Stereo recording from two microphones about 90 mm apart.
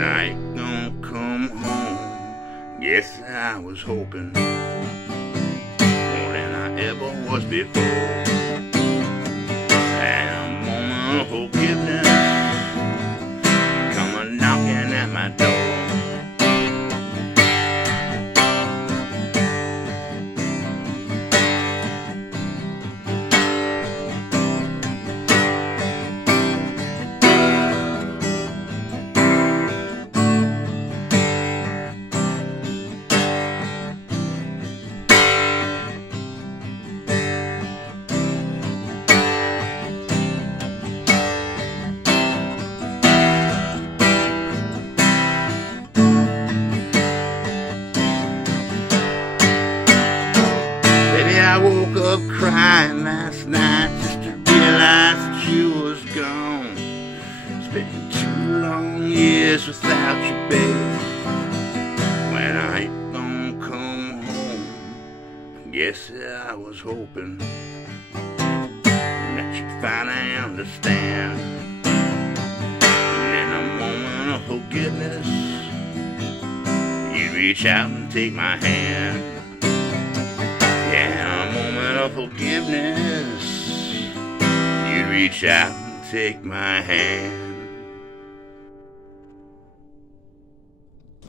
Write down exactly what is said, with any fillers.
night don't come home. Guess I was hoping more than I ever was before. And a moment of forgiveness come a knocking at my door. I woke up crying last night just to realize that you was gone. It's been two long years without you, babe. When I ain't gonna come home, I guess I was hoping that you'd finally understand. And in a moment of forgiveness, you'd reach out and take my hand. Yeah, a moment of forgiveness, you'd reach out and take my hand.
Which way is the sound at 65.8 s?
20° right (ahead or behind).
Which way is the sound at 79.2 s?
25° left (ahead or behind).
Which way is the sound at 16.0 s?
20° left (ahead or behind).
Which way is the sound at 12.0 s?
30° left (ahead or behind).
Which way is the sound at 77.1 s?
10° right (ahead or behind).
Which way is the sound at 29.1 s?
35° left (ahead or behind).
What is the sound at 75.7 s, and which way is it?
Music, 30° left (ahead or behind).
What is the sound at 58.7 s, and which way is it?
Music, 15° right (ahead or behind).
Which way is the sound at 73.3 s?
15° right (ahead or behind).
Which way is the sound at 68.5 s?
25° left (ahead or behind).